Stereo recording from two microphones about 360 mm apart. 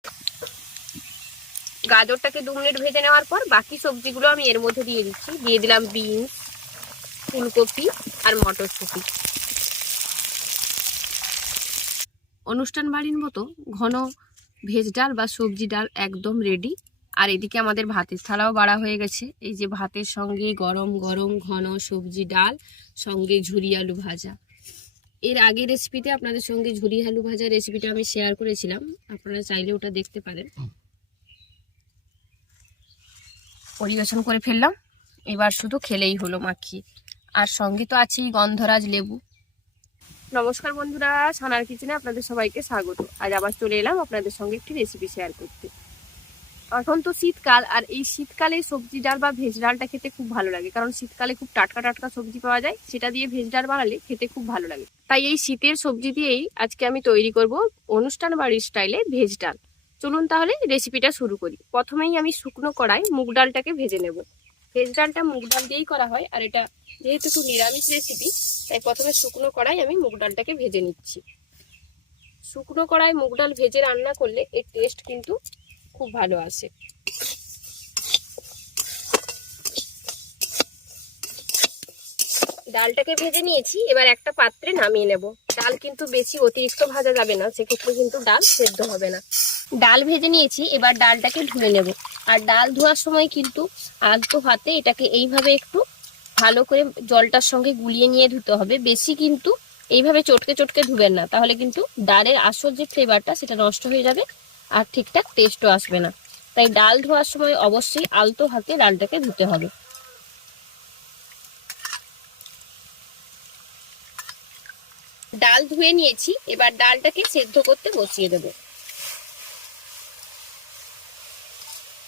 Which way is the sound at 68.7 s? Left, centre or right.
Centre.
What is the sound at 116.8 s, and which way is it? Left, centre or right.
A woman's voice, centre.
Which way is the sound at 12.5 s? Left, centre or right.
Centre.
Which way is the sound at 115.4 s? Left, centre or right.
Left.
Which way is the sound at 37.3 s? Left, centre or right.
Centre.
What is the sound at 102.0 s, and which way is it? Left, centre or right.
Speech, centre.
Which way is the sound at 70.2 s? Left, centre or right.
Centre.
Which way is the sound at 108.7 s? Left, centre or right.
Centre.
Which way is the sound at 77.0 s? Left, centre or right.
Centre.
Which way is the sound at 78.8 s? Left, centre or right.
Centre.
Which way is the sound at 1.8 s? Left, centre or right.
Centre.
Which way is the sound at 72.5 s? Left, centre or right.
Centre.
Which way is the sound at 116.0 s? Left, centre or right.
Left.